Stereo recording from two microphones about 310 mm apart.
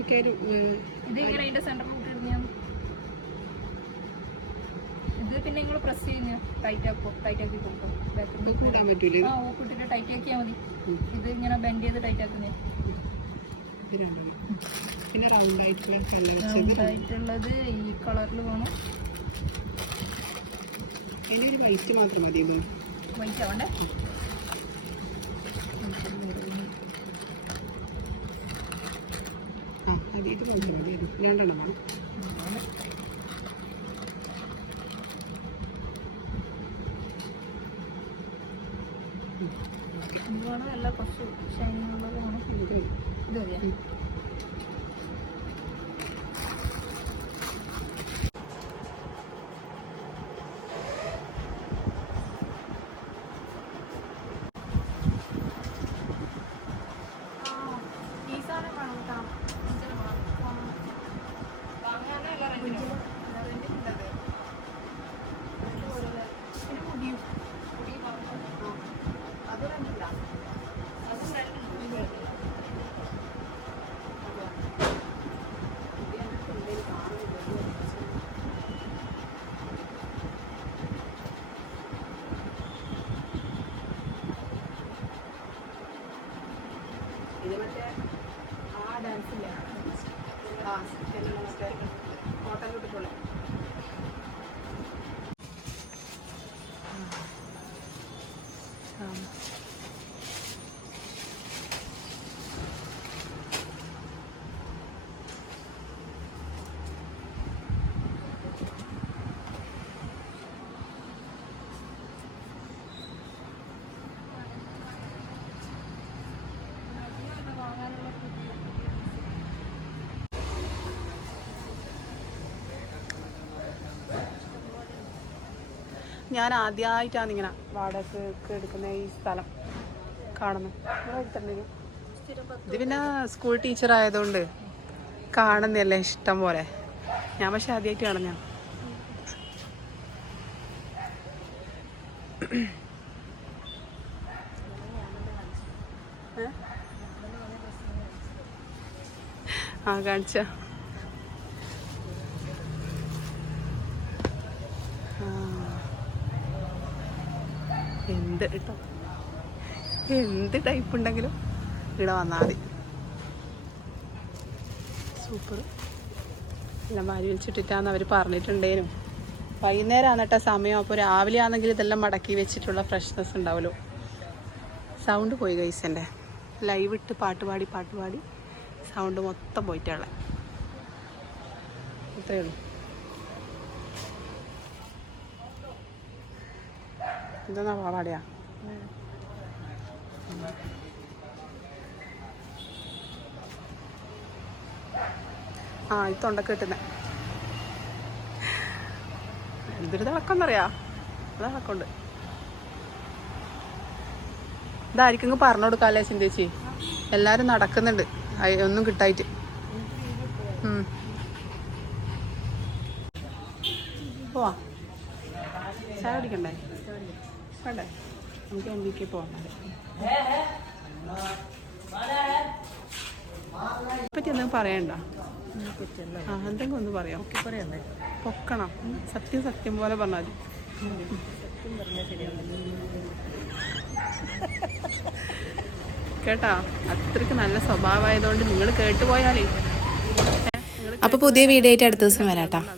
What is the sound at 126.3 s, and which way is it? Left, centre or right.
Speech, centre.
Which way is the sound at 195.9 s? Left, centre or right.
Centre.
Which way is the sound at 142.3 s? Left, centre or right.
Centre.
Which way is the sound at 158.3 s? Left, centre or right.
Centre.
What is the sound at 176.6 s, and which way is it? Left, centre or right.
Speech, centre.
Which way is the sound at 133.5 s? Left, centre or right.
Centre.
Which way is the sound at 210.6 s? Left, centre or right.
Centre.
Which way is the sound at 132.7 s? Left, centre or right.
Centre.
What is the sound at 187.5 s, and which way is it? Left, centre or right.
Speech, centre.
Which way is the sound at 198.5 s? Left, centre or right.
Centre.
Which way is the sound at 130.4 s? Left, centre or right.
Centre.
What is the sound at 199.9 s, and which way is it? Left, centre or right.
Speech, centre.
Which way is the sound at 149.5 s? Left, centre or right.
Centre.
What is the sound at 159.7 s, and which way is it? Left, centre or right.
Speech, centre.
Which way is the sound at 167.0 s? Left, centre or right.
Centre.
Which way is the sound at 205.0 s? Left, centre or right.
Centre.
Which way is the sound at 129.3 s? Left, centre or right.
Centre.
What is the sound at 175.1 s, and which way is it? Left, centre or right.
Speech, centre.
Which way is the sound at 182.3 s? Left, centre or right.
Centre.